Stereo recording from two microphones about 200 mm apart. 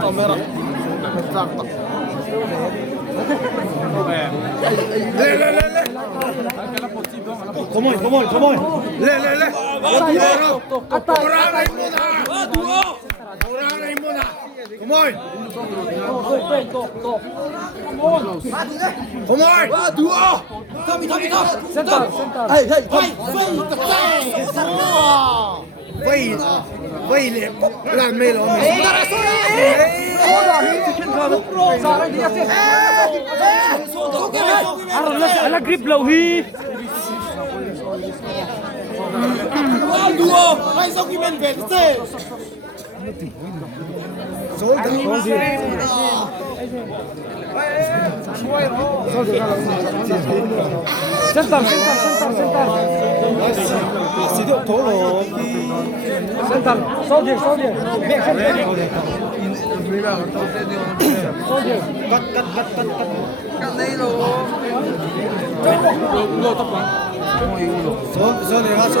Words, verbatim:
Kamera. Sakto. Le, le, le, le. Come on, come on, come on. Le, le, le. Burahin mo na. Burahin mo na. Come on. Come on. Tabi, tabi, tabi. Center, center. Hey, hey, hey. Vây, vây liền, làm mê lo mê. Ala grip lâu hi. Duo, hay sao kim bên về thế? Rồi đó. Center, center, center, center. Chỉ được thổ lộ thì center, sau đi, sau đi. Mẹ không thể. Sau đi. Cắt, cắt, cắt, cắt, cắt. Cắt đây rồi. Lô, lô tóc quá. Số, số này ha.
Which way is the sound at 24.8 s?
25° right (ahead or behind).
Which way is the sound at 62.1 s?
40° right (ahead or behind).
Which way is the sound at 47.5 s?
50° left (ahead or behind).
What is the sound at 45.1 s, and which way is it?
A man's voice, 45° right (ahead or behind).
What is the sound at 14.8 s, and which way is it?
Speech, 50° right (ahead or behind).